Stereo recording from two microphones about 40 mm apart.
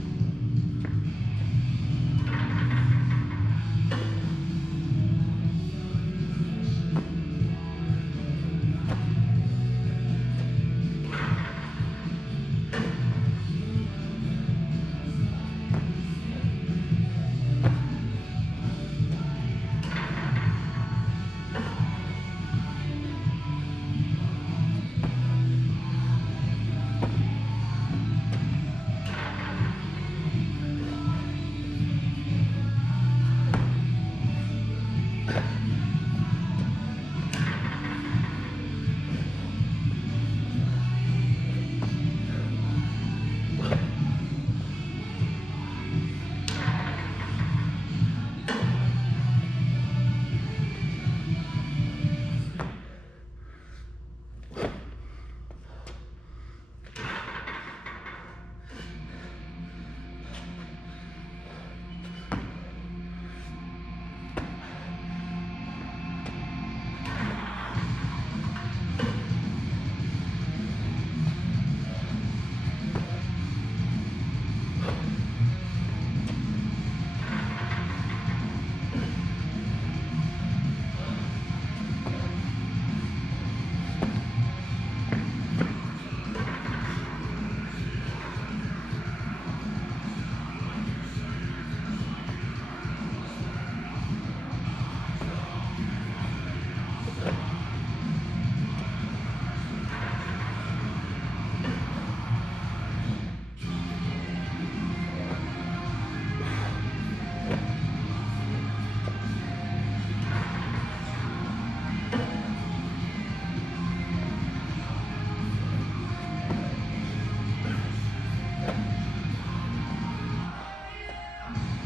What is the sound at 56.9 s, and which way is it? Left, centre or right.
Music, left.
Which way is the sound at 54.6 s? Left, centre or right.
Left.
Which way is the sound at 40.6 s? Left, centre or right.
Left.